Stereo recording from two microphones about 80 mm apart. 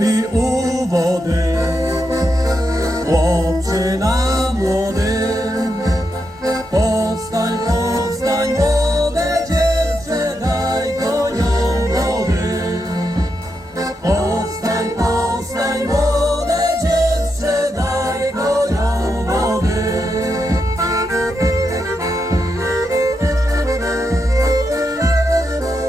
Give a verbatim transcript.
I u wody, chłopczyna młody. Powstań, powstań, młode dziewczę, daj koniom wody. Powstań, powstań, młode dziewczę, daj koniom wody.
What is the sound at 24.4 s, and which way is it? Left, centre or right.
Music, right.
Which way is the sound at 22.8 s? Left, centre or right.
Right.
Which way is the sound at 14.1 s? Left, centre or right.
Right.